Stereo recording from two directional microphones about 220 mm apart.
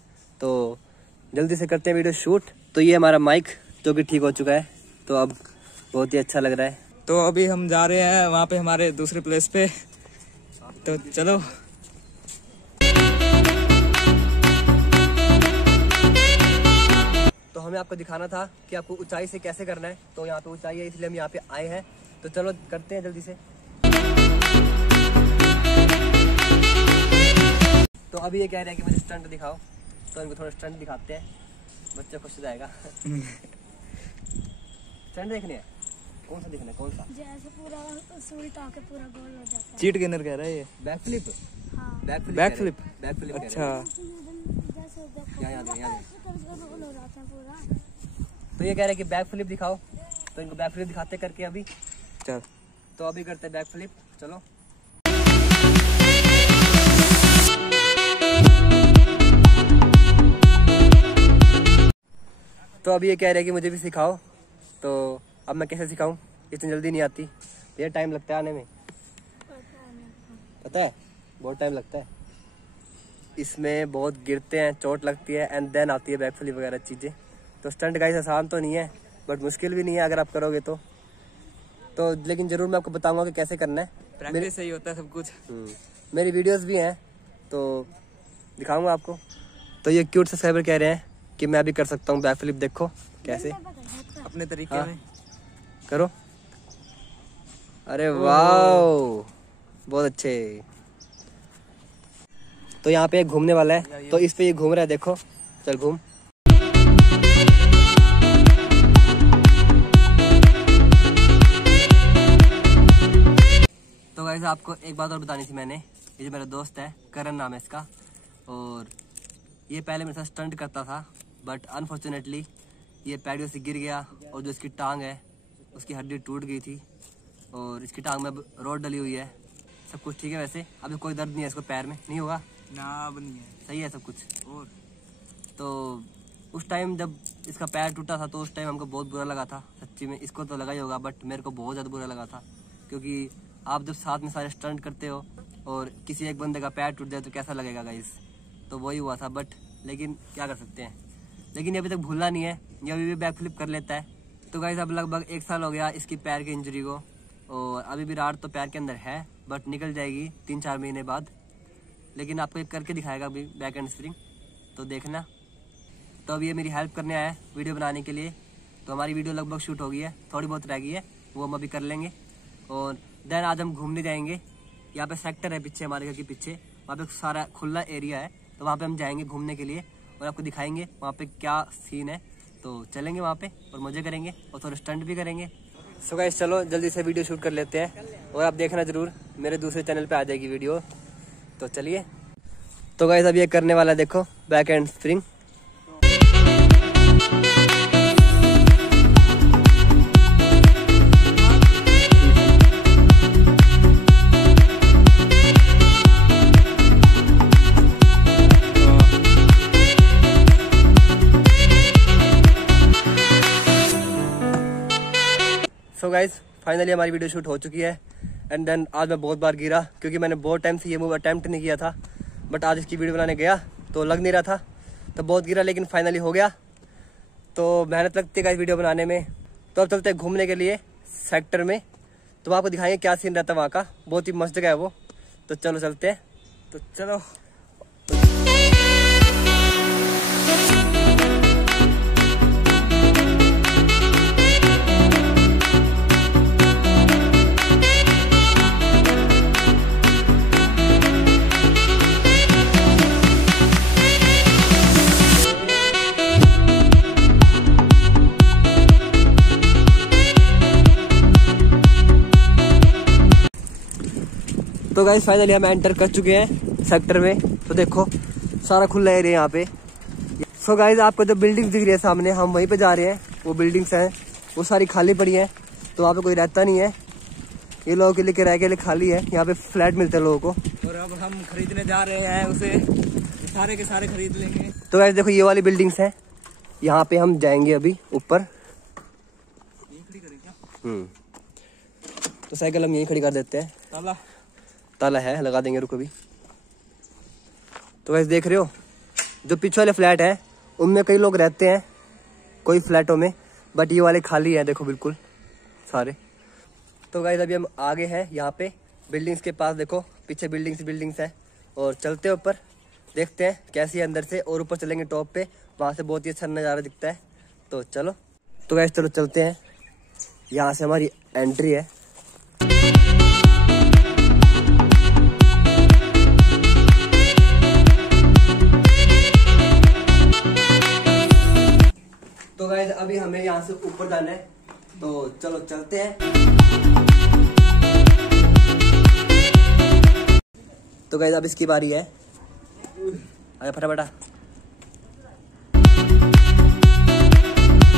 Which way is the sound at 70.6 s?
25° right (ahead or behind).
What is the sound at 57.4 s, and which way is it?
Music, centre (ahead or behind).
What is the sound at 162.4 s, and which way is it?
A man's voice, 5° right (ahead or behind).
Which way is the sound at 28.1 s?
10° left (ahead or behind).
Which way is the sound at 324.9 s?
Centre (ahead or behind).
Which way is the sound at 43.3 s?
5° left (ahead or behind).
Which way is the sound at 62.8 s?
10° right (ahead or behind).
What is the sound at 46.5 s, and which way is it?
Music, 25° left (ahead or behind).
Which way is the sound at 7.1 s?
10° left (ahead or behind).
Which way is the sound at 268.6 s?
15° left (ahead or behind).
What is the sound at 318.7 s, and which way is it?
A man's voice, 10° right (ahead or behind).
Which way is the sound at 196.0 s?
Centre (ahead or behind).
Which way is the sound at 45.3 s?
50° right (ahead or behind).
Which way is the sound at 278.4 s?
10° left (ahead or behind).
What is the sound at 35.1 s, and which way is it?
Speech, 10° left (ahead or behind).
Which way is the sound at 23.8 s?
Centre (ahead or behind).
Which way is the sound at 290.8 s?
5° left (ahead or behind).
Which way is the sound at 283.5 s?
50° right (ahead or behind).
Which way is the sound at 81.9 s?
15° right (ahead or behind).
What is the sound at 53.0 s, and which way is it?
Speech, 10° left (ahead or behind).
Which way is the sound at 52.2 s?
10° right (ahead or behind).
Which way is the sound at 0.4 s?
5° right (ahead or behind).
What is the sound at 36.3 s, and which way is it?
Speech, 35° right (ahead or behind).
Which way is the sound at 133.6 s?
5° right (ahead or behind).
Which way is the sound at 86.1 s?
20° right (ahead or behind).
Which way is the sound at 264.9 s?
15° left (ahead or behind).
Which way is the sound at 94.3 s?
15° right (ahead or behind).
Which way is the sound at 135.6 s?
5° right (ahead or behind).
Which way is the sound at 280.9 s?
50° right (ahead or behind).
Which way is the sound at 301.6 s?
10° right (ahead or behind).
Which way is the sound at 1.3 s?
10° right (ahead or behind).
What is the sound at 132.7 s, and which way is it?
Speech, 10° left (ahead or behind).